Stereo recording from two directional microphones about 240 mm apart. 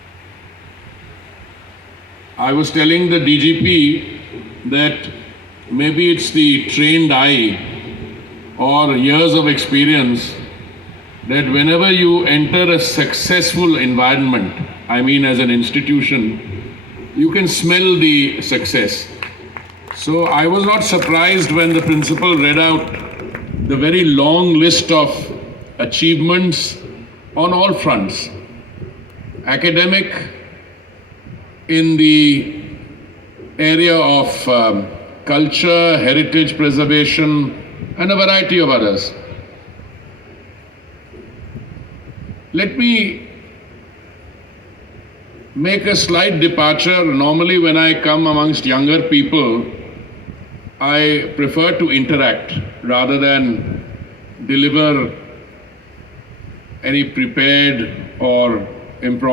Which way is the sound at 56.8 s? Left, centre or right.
Right.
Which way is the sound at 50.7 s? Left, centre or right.
Right.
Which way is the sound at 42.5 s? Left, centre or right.
Right.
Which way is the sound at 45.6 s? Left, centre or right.
Right.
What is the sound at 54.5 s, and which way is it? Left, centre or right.
A man's voice, right.